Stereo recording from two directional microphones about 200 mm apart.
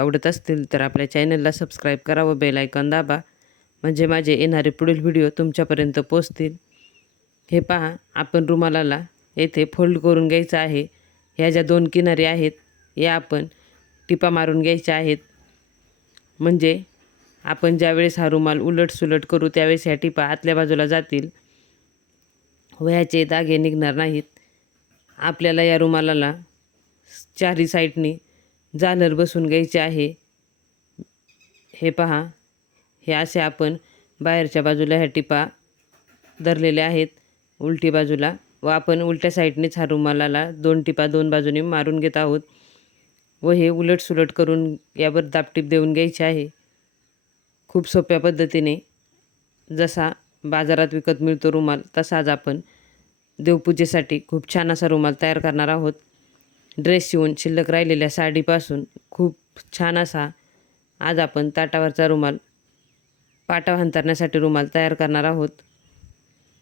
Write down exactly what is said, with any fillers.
आवडत असतील तर आपल्या चॅनलला सबस्क्राईब करा व बेल आयकॉन दाबा, म्हणजे माझे येणारे पुढील व्हिडिओ तुमच्यापर्यंत पोहोचतील. हे पहा, आपण रुमालाला येथे फोल्ड करून घ्यायचं आहे. ह्या ज्या दोन किनारी आहेत या आपण टिपा मारून घ्यायच्या आहेत, म्हणजे आपण ज्यावेळेस हा रुमाल उलट सुलट करू त्यावेळेस ह्या टिपा आतल्या बाजूला जातील व ह्याचे धागे निघणार नाहीत. आपल्याला या रुमालाला चारी साईडनी झालर बसून घ्यायचे आहे. हे पहा, हे असे आपण बाहेरच्या बाजूला ह्या टिपा धरलेल्या आहेत उलटी बाजूला, व आपण उलट्या साईडनेच हा रुमालाला दोन टिपा दोन बाजूने मारून घेत आहोत व हे उलट सुलट करून यावर दाबटीप देऊन घ्यायचे आहे. खूप सोप्या पद्धतीने जसा बाजारात विकत मिळतो रुमाल तसा आज आपण देवपूजेसाठी खूप छान असा रुमाल तयार करणार आहोत. ड्रेस शिवून शिल्लक राहिलेल्या साडीपासून खूप छान असा आज आपण ताटावरचा रुमाल, पाटा अंथरण्यासाठी रुमाल तयार करणार आहोत.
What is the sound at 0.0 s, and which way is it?
Speech, 40° left (ahead or behind).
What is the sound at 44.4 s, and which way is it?
Speech, 30° left (ahead or behind).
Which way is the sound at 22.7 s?
40° left (ahead or behind).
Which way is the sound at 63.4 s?
40° left (ahead or behind).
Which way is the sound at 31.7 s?
35° left (ahead or behind).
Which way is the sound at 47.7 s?
35° left (ahead or behind).